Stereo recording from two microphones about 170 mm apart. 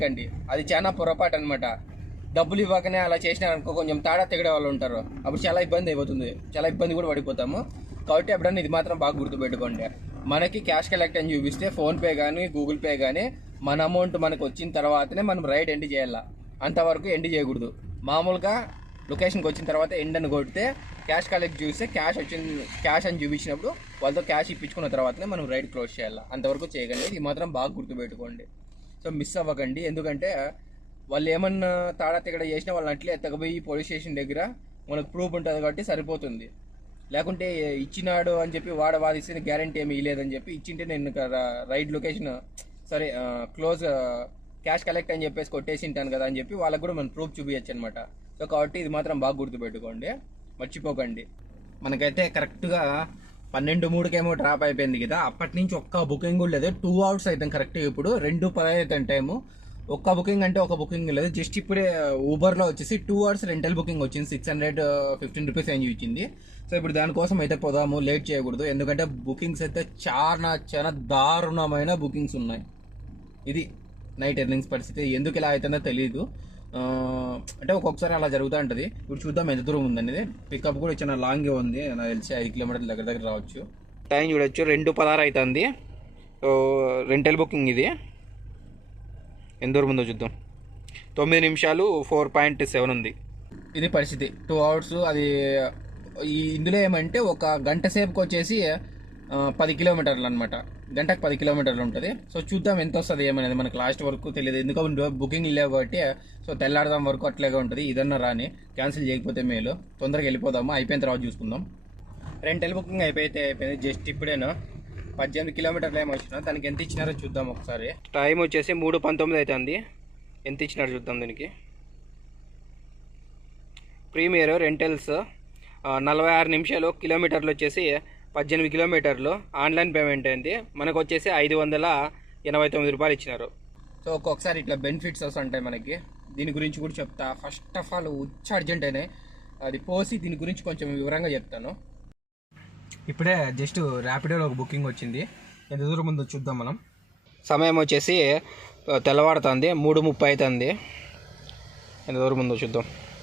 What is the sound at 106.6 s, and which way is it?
Speech, 30° left (ahead or behind).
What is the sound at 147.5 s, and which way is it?
A man's voice, 5° left (ahead or behind).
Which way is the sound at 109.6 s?
25° left (ahead or behind).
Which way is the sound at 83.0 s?
35° left (ahead or behind).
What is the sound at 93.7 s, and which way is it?
Speech, 30° left (ahead or behind).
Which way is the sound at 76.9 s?
30° left (ahead or behind).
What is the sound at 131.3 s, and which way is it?
A man's voice, 5° right (ahead or behind).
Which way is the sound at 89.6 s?
5° right (ahead or behind).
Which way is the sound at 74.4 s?
25° left (ahead or behind).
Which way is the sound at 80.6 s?
30° left (ahead or behind).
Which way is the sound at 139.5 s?
25° left (ahead or behind).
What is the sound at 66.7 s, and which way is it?
Speech, 50° left (ahead or behind).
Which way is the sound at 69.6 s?
35° left (ahead or behind).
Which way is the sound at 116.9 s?
Centre (ahead or behind).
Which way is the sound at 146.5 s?
25° left (ahead or behind).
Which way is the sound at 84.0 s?
5° right (ahead or behind).